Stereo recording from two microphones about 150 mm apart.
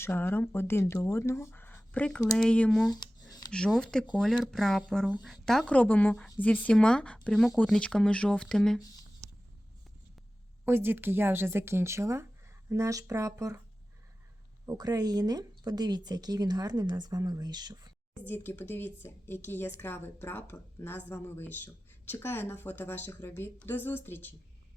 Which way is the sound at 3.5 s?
5° left (ahead or behind).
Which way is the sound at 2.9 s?
25° left (ahead or behind).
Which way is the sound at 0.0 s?
15° left (ahead or behind).